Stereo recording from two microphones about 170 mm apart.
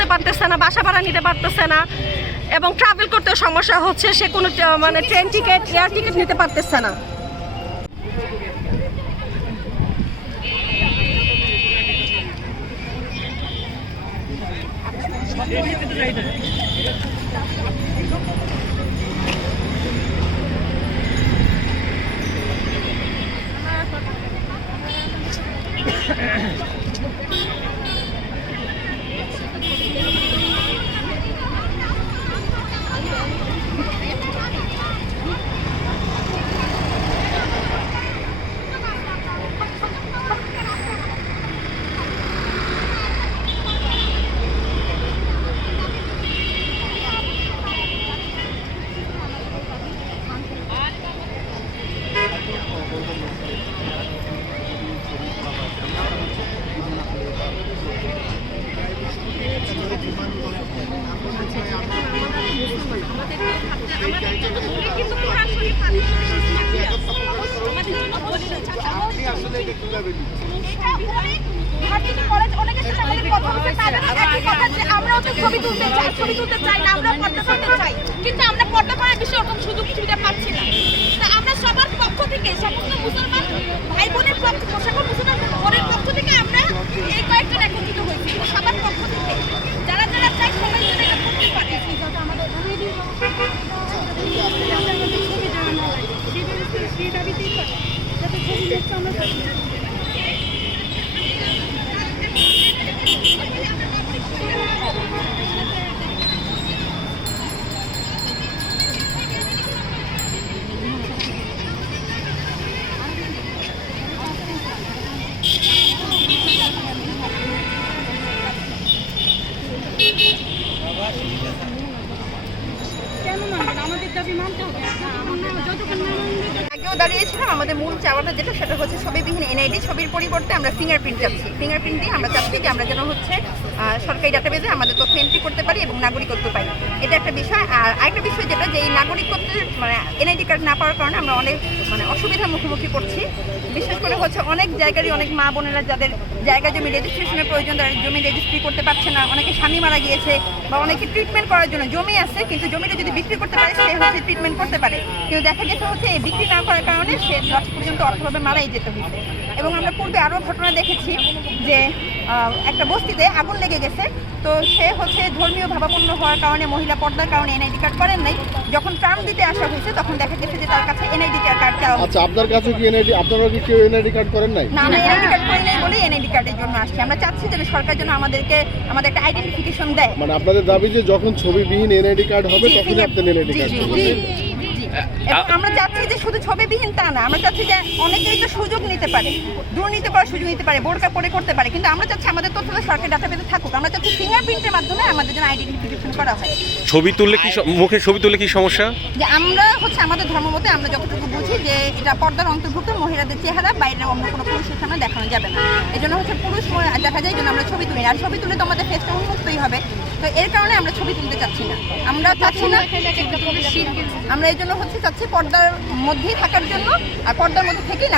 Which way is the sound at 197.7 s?
15° right (ahead or behind).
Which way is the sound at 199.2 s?
25° right (ahead or behind).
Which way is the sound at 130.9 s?
10° right (ahead or behind).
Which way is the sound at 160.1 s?
15° right (ahead or behind).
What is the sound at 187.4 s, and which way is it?
Speech, 10° right (ahead or behind).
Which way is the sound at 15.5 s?
55° right (ahead or behind).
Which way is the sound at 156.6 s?
25° right (ahead or behind).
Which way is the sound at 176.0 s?
20° right (ahead or behind).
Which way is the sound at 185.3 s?
10° right (ahead or behind).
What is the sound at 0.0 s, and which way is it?
Speech, 15° right (ahead or behind).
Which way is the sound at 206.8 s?
20° right (ahead or behind).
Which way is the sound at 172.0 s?
50° left (ahead or behind).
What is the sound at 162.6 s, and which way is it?
Speech, 20° right (ahead or behind).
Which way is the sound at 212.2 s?
25° right (ahead or behind).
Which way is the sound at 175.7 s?
10° right (ahead or behind).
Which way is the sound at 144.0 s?
10° right (ahead or behind).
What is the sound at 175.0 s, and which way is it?
Speech, 10° left (ahead or behind).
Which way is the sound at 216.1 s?
25° right (ahead or behind).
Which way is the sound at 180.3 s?
60° left (ahead or behind).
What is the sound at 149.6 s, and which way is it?
Speech, 10° right (ahead or behind).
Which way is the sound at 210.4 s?
20° right (ahead or behind).